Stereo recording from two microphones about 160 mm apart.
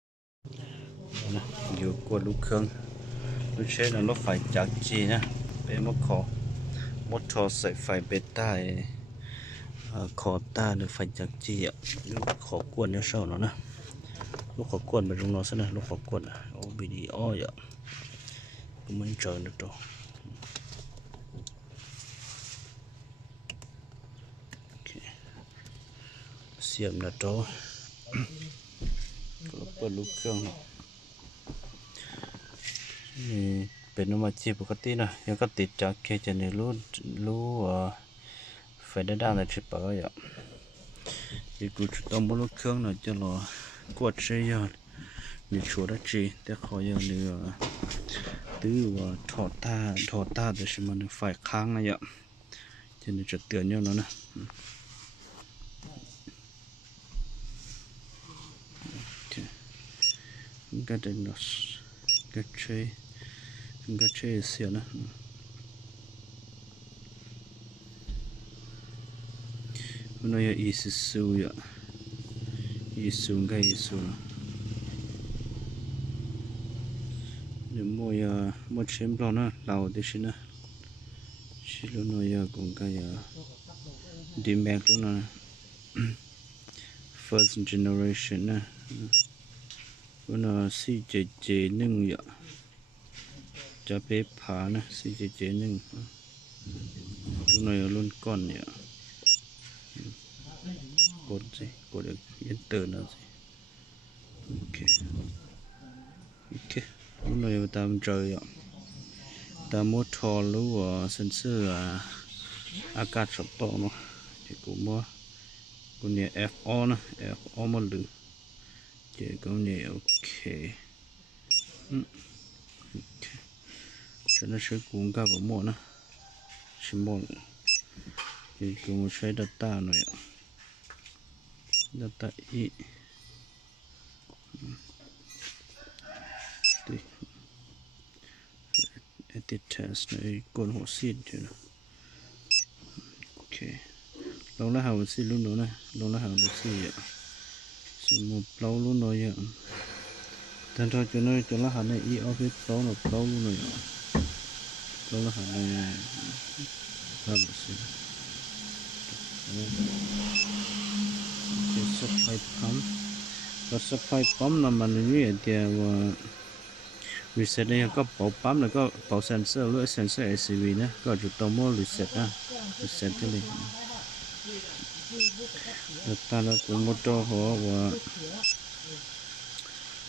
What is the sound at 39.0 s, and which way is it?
Speech, 15° left (ahead or behind).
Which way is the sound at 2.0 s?
5° left (ahead or behind).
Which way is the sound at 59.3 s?
5° left (ahead or behind).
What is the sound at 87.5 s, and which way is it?
Speech, centre (ahead or behind).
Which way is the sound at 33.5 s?
10° left (ahead or behind).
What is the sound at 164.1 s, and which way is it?
Speech, centre (ahead or behind).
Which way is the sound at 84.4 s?
Centre (ahead or behind).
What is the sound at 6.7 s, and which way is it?
Speech, 15° left (ahead or behind).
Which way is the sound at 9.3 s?
15° left (ahead or behind).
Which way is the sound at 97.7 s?
Centre (ahead or behind).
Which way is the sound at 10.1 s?
20° left (ahead or behind).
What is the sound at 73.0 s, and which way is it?
Speech, centre (ahead or behind).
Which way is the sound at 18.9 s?
20° left (ahead or behind).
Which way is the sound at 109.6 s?
Centre (ahead or behind).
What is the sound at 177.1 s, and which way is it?
Speech, 5° right (ahead or behind).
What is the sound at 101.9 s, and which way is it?
Speech, centre (ahead or behind).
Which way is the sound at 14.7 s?
20° left (ahead or behind).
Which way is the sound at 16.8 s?
15° left (ahead or behind).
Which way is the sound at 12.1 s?
30° left (ahead or behind).